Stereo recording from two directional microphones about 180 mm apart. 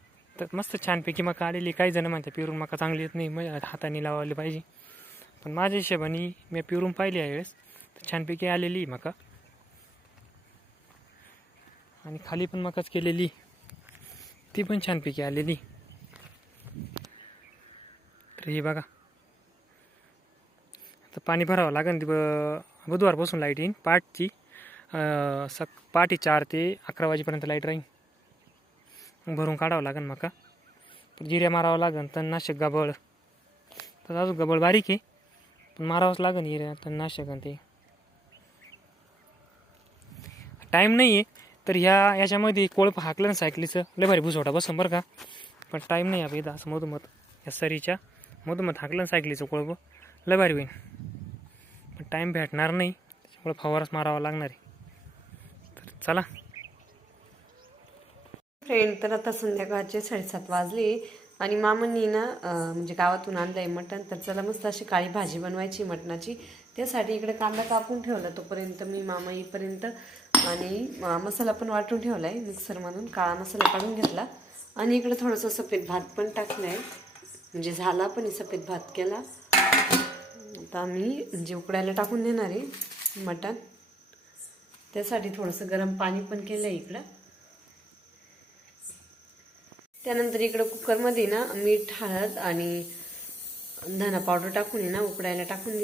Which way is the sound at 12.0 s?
15° left (ahead or behind).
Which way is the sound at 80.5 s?
10° left (ahead or behind).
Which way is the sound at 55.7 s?
10° left (ahead or behind).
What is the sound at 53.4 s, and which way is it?
Speech, 25° left (ahead or behind).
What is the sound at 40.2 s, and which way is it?
Speech, 15° left (ahead or behind).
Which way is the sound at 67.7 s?
25° right (ahead or behind).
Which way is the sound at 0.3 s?
10° left (ahead or behind).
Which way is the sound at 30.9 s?
25° left (ahead or behind).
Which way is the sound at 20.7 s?
20° left (ahead or behind).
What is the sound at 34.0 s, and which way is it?
Speech, 20° left (ahead or behind).